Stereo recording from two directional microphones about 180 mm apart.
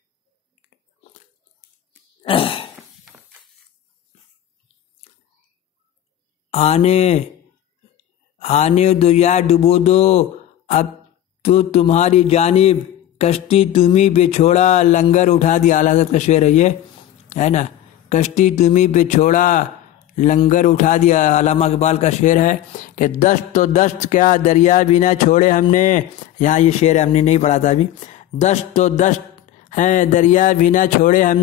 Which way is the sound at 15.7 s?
45° left (ahead or behind).